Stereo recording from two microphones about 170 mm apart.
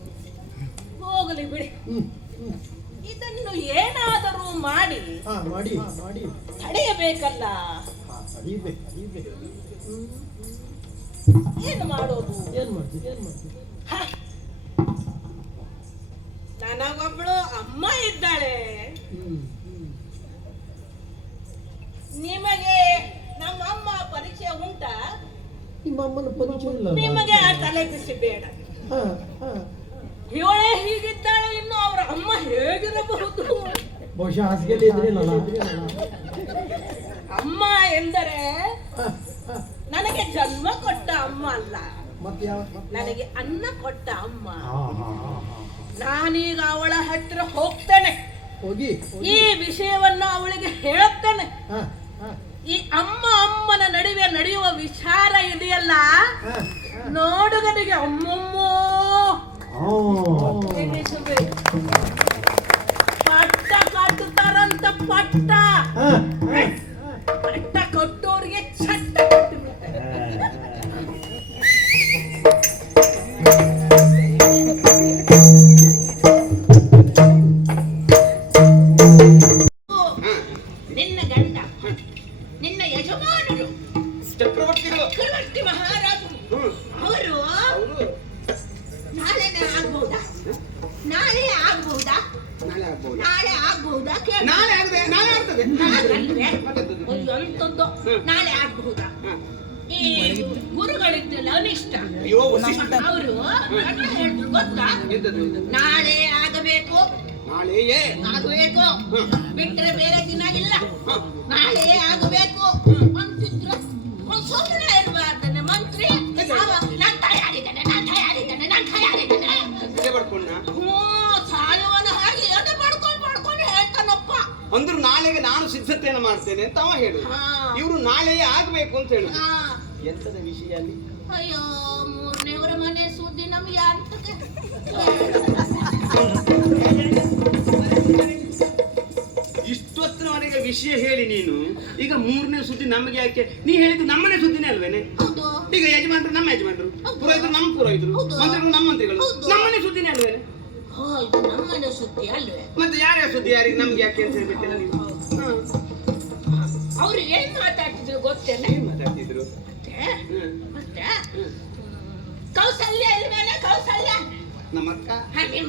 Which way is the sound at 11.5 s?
35° right (ahead or behind).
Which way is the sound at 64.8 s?
50° right (ahead or behind).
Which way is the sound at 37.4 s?
30° right (ahead or behind).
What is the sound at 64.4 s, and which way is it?
Music, 50° right (ahead or behind).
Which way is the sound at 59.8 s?
20° right (ahead or behind).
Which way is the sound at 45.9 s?
30° right (ahead or behind).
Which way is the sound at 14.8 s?
40° right (ahead or behind).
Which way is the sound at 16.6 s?
40° right (ahead or behind).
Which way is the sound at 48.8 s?
30° right (ahead or behind).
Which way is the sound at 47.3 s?
30° right (ahead or behind).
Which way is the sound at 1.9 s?
35° right (ahead or behind).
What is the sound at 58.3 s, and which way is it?
Singing, 20° right (ahead or behind).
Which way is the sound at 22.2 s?
40° right (ahead or behind).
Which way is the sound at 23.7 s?
40° right (ahead or behind).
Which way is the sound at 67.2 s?
55° right (ahead or behind).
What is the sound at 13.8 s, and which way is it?
Hiccup, 35° right (ahead or behind).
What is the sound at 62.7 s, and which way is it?
Clapping, 35° left (ahead or behind).